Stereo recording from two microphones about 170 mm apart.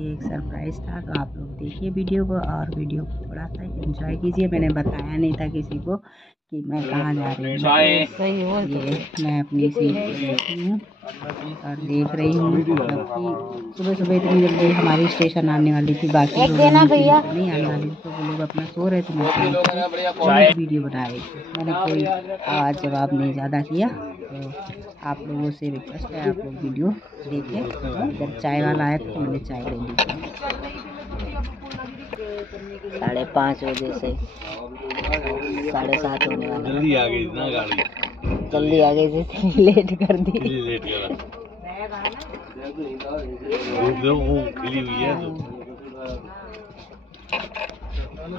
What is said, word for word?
एक सरप्राइज़ था, तो आप लोग देखिए वीडियो को और वीडियो को थोड़ा सा एंजॉय कीजिए। मैंने बताया नहीं था किसी को कि मैं कहाँ जा रही हूँ। ये मैं अपनी सीट पे बैठी हूँ और देख रही हूँ, मतलब कि सुबह सुबह इतनी जल्दी हमारी स्टेशन आने वाली थी, बाकी लोग नहीं आने वाली, तो वो लोग अपना सो रहे थे, मैं वीडियो बना रही थी। मैंने कोई आवाज़ जवाब नहीं ज़्यादा किया, तो आप लोगों से रिक्वेस्ट है आप लोग वीडियो देखें। जब चाय वाला आया तो मैंने चाय ले ली थी साढ़े पाँच बजे से साढ़े सात होने वाला। जल्दी आ गई ना गाड़ी, जल्दी आ गई थी, लेट कर दी, लेट करा। खिली हुई है तो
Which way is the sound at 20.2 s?
25° right (ahead or behind).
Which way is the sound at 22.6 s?
Centre (ahead or behind).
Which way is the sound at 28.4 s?
Centre (ahead or behind).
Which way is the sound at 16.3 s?
20° right (ahead or behind).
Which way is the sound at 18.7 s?
Centre (ahead or behind).